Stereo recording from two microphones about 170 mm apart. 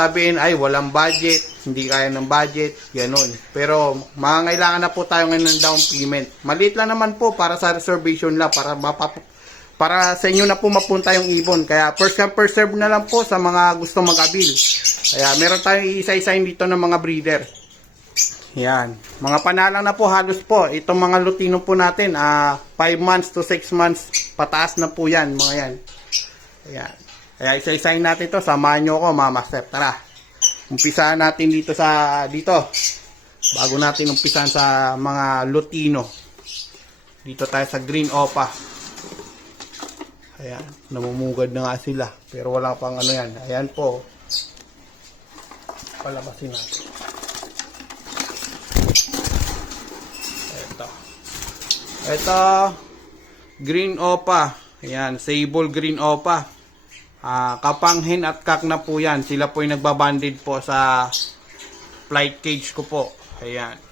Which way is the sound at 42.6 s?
15° left (ahead or behind).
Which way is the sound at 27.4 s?
20° left (ahead or behind).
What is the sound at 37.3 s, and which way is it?
Speech, 5° left (ahead or behind).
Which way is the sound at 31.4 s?
Centre (ahead or behind).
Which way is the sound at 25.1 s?
15° left (ahead or behind).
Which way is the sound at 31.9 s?
10° left (ahead or behind).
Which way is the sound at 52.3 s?
10° left (ahead or behind).